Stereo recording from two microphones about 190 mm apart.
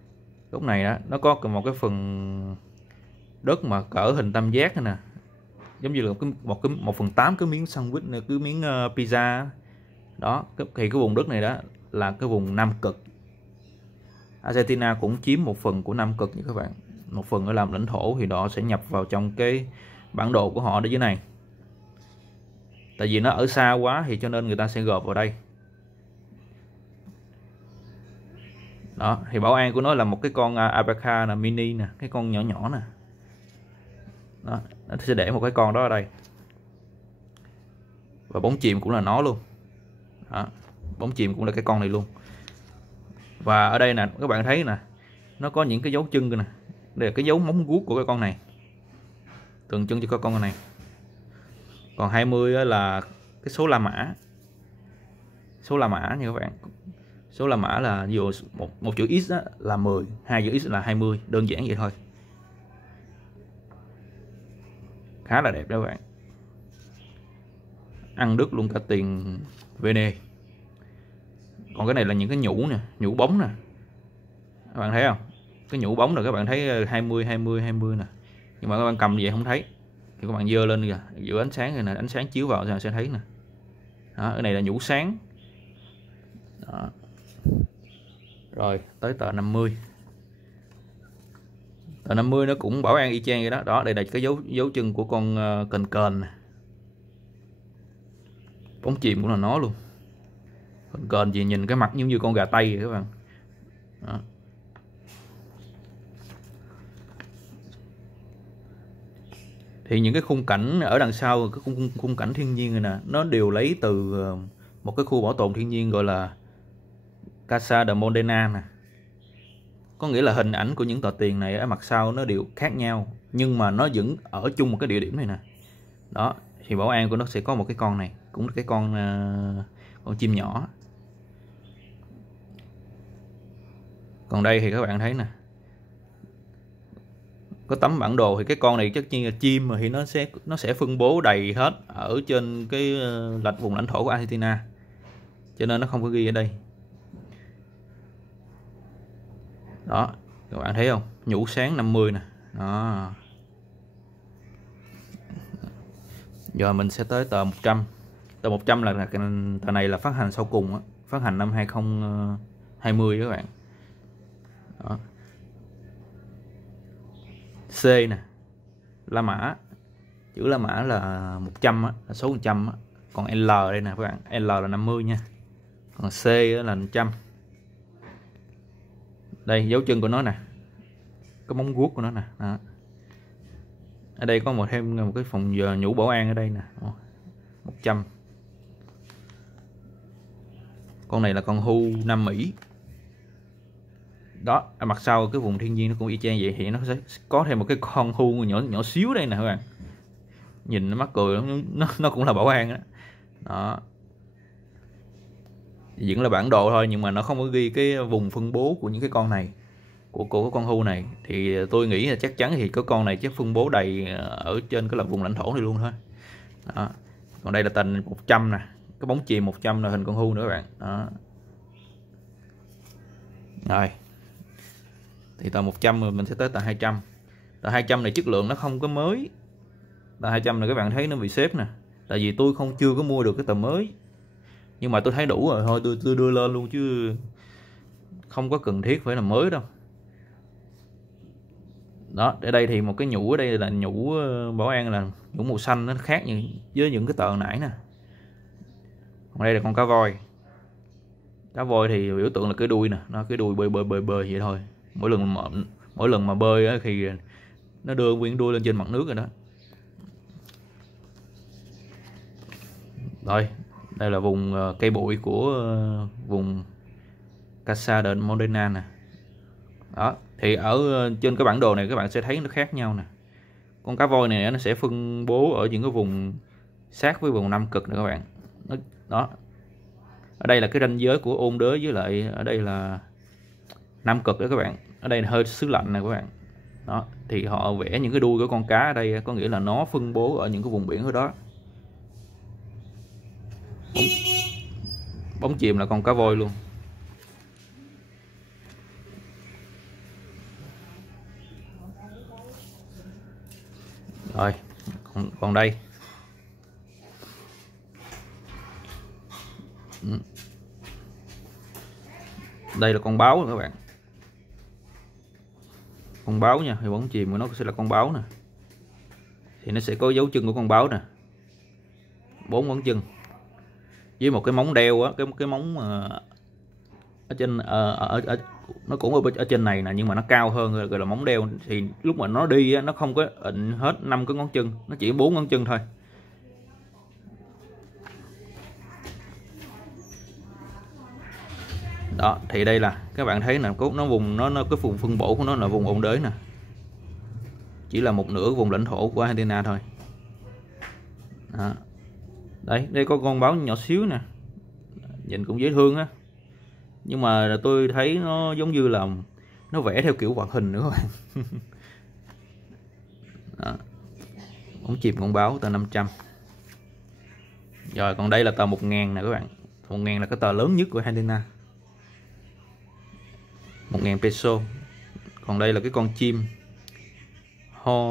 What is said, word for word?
Lúc này đó nó có một cái phần đất mà cỡ hình tam giác này nè, giống như là cái một cái một phần tám cái miếng sandwich này, cái miếng uh, pizza đó. Thì cái vùng đất này đó là cái vùng Nam Cực. Argentina cũng chiếm một phần của Nam Cực như các bạn, một phần ở làm lãnh thổ thì họ sẽ nhập vào trong cái bản đồ của họ ở dưới này. Tại vì nó ở xa quá thì cho nên người ta sẽ gộp vào đây. Đó, thì bảo an của nó là một cái con alpaca là mini nè, cái con nhỏ nhỏ nè. Đó, nó sẽ để một cái con đó ở đây. Và bóng chìm cũng là nó luôn. Đó, bóng chìm cũng là cái con này luôn. Và ở đây nè, các bạn thấy nè, nó có những cái dấu chân nè. Đây là cái dấu móng guốc của cái con này, tượng trưng cho cái con này. Còn hai mươi là cái số La Mã. Số La Mã nha các bạn. Số La Mã là ví dụ một, một chữ X là mười, hai chữ X là hai mươi, đơn giản vậy thôi. Khá là đẹp đó các bạn. Ăn đứt luôn cả tiền Vene. Còn cái này là những cái nhũ nè, nhũ bóng nè. Các bạn thấy không? Cái nhũ bóng rồi các bạn thấy hai mươi hai mươi hai mươi nè. Nhưng mà các bạn cầm vậy không thấy. Thì các bạn dơ lên kìa, giữa ánh sáng này nè, ánh sáng chiếu vào sẽ thấy nè. Đó, cái này là nhũ sáng. Đó. Rồi, tới tờ năm mươi. Tờ năm mươi nó cũng bảo an y chang vậy đó. Đó, đây là cái dấu dấu chân của con uh, kền kền nè. Bóng chìm cũng là nó luôn. Kền kền gì nhìn cái mặt giống như con gà tây vậy các bạn. Đó. Thì những cái khung cảnh ở đằng sau, cái khung, khung cảnh thiên nhiên này nè, nó đều lấy từ một cái khu bảo tồn thiên nhiên gọi là Casa de Modena nè. Có nghĩa là hình ảnh của những tờ tiền này ở mặt sau nó đều khác nhau, nhưng mà nó vẫn ở chung một cái địa điểm này nè. Đó, thì bảo an của nó sẽ có một cái con này, cũng là cái con uh, con chim nhỏ. Còn đây thì các bạn thấy nè, có tấm bản đồ thì cái con này chắc nhiên là chim mà thì nó sẽ nó sẽ phân bố đầy hết ở trên cái lạch vùng lãnh thổ của Argentina, cho nên nó không có ghi ở đây. Đó, các bạn thấy không? Nhũ sáng năm mươi nè. Đó. Giờ mình sẽ tới tờ một trăm. Tờ một trăm là tờ này là phát hành sau cùng á, phát hành năm hai không hai không các bạn. Đó. C nè, La Mã, chữ La Mã là một trăm á, là số một trăm á. Còn L đây nè các bạn, L là năm mươi nha. Còn C là một trăm. Đây dấu chân của nó nè, cái móng guốc của nó nè. Đó. Ở đây có một thêm một cái phòng giờ nhũ bảo an ở đây nè, một trăm. Con này là con hu Nam Mỹ. Đó, ở mặt sau cái vùng thiên nhiên nó cũng y chang vậy, thì nó sẽ có thêm một cái con hu nhỏ nhỏ xíu đây nè các bạn. Nhìn nó mắc cười, nó nó cũng là bảo an đó. Đó. vẫn là bản đồ thôi, nhưng mà nó không có ghi cái vùng phân bố của những cái con này, của của con hưu này. Thì tôi nghĩ là chắc chắn thì cái con này chắc phân bố đầy ở trên cái là vùng lãnh thổ này luôn thôi. Đó. Còn đây là tầng một trăm nè, cái bóng chìm một trăm là hình con hưu nữa các bạn. Đó. Rồi thì tờ một trăm rồi mình sẽ tới tờ hai trăm. Tờ hai trăm này chất lượng nó không có mới. Tờ hai trăm này các bạn thấy nó bị xếp nè, tại vì tôi không chưa có mua được cái tờ mới, nhưng mà tôi thấy đủ rồi thôi tôi, tôi đưa lên luôn chứ không có cần thiết phải là mới đâu. Đó, ở đây thì một cái nhũ ở đây là nhũ Bảo An, là nhũ màu xanh, nó khác như với những cái tờ nãy nè. Còn đây là con cá voi. Cá voi thì biểu tượng là cái đuôi nè, nó cái đuôi bơi bơi bơi bơi vậy thôi. Mỗi lần mà, mỗi lần mà bơi á, thì nó đưa nguyên đuôi lên trên mặt nước rồi đó. Rồi, đây là vùng cây bụi của vùng Casa de Modena nè. Đó, thì ở trên cái bản đồ này các bạn sẽ thấy nó khác nhau nè. Con cá voi này nó sẽ phân bố ở những cái vùng sát với vùng Nam Cực nè các bạn. Đó. Ở đây là cái ranh giới của ôn đới với lại ở đây là Nam Cực đó các bạn. Ở đây là hơi xứ lạnh nè các bạn. Đó, thì họ vẽ những cái đuôi của con cá ở đây có nghĩa là nó phân bố ở những cái vùng biển ở đó. Bóng, bóng chìm là con cá voi luôn. Rồi, còn, còn đây đây là con báo các bạn. Con báo nha, thì bóng chìm của nó sẽ là con báo nè, thì nó sẽ có dấu chân của con báo nè, bốn ngón chân với một cái móng đeo á, cái cái móng ở trên ở, ở, ở nó cũng ở, ở trên này nè, nhưng mà nó cao hơn gọi là móng đeo. Thì lúc mà nó đi á, nó không có ịnh hết năm cái ngón chân, nó chỉ bốn ngón chân thôi. Đó, thì đây là các bạn thấy nè, nó vùng nó nó cái vùng phân bổ của nó là vùng ôn đới nè, chỉ là một nửa vùng lãnh thổ của Argentina thôi. Đó. Đây, đây có con báo nhỏ xíu nè, nhìn cũng dễ thương á, nhưng mà tôi thấy nó giống như là nó vẽ theo kiểu hoạt hình nữa các bạn. Đó. Bóng chìm con báo tờ năm trăm. Rồi còn đây là tờ một ngàn nè các bạn. một ngàn là cái tờ lớn nhất của Argentina, một ngàn peso. Còn đây là cái con chim ho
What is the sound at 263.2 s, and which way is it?
Speech, 5° left (ahead or behind).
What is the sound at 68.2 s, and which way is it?
Speech, 5° left (ahead or behind).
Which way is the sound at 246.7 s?
10° right (ahead or behind).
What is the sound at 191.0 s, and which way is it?
Speech, centre (ahead or behind).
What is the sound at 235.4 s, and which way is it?
Speech, 20° left (ahead or behind).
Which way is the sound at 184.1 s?
5° left (ahead or behind).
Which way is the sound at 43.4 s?
5° left (ahead or behind).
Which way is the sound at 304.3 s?
5° left (ahead or behind).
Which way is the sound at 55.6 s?
Centre (ahead or behind).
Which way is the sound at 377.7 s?
5° left (ahead or behind).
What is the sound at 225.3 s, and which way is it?
Speech, 30° right (ahead or behind).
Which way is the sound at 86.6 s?
20° right (ahead or behind).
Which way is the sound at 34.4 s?
10° left (ahead or behind).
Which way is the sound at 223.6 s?
30° right (ahead or behind).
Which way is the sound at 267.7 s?
5° left (ahead or behind).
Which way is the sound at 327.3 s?
5° left (ahead or behind).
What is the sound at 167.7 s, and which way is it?
Speech, 5° left (ahead or behind).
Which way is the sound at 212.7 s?
5° left (ahead or behind).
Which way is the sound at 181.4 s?
10° left (ahead or behind).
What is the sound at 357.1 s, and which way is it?
Speech, 10° left (ahead or behind).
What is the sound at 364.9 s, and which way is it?
Speech, 5° left (ahead or behind).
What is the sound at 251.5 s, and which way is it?
Speech, 5° left (ahead or behind).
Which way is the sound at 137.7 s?
Centre (ahead or behind).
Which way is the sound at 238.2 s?
5° left (ahead or behind).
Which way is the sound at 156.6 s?
40° right (ahead or behind).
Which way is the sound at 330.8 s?
5° left (ahead or behind).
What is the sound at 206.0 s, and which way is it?
Speech, centre (ahead or behind).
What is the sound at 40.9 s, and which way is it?
Speech, 5° left (ahead or behind).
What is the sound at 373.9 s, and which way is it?
Speech, 5° left (ahead or behind).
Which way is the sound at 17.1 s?
10° left (ahead or behind).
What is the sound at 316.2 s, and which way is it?
Speech, 5° left (ahead or behind).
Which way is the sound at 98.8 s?
5° left (ahead or behind).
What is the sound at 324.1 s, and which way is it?
Speech, 5° left (ahead or behind).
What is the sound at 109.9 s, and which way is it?
Speech, 5° left (ahead or behind).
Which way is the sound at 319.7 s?
5° left (ahead or behind).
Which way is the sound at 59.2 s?
15° left (ahead or behind).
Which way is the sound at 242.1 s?
5° left (ahead or behind).